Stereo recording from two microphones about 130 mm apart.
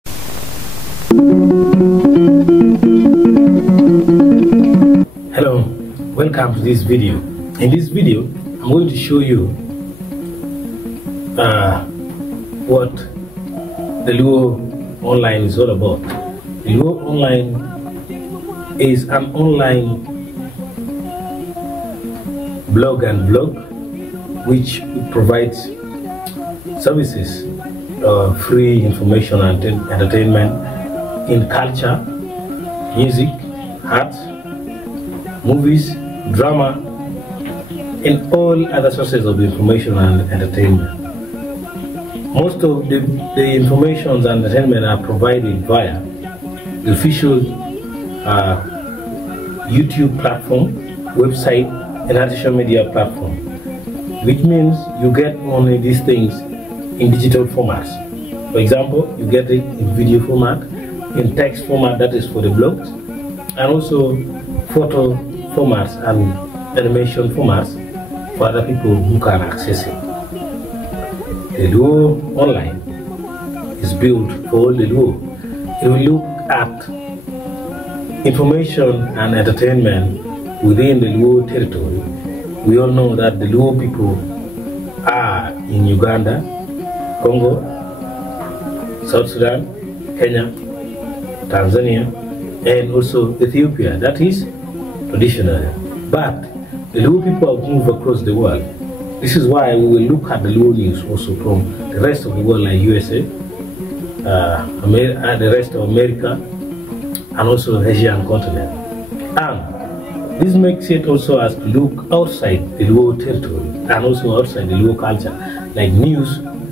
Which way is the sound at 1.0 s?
10° left (ahead or behind).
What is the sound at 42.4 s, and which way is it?
Speech, 20° left (ahead or behind).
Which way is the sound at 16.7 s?
15° left (ahead or behind).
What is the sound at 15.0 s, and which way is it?
Speech, 15° left (ahead or behind).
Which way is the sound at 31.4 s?
20° left (ahead or behind).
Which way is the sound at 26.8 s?
20° left (ahead or behind).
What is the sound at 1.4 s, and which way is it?
Music, 5° left (ahead or behind).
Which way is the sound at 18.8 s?
20° left (ahead or behind).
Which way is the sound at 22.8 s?
15° left (ahead or behind).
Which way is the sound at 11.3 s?
15° left (ahead or behind).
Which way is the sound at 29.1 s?
15° left (ahead or behind).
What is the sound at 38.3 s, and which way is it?
Speech, 20° left (ahead or behind).